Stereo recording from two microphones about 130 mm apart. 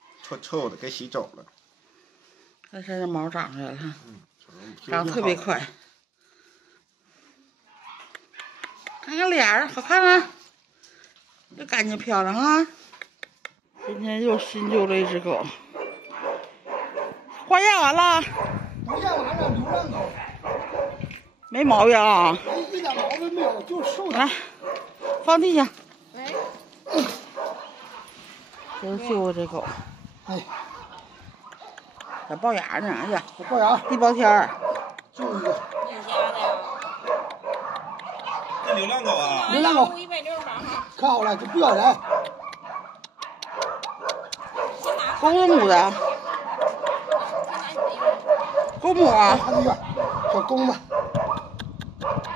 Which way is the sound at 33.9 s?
5° left (ahead or behind).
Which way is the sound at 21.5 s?
10° left (ahead or behind).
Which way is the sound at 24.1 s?
5° left (ahead or behind).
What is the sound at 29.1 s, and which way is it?
Speech, 10° left (ahead or behind).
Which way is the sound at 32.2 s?
5° left (ahead or behind).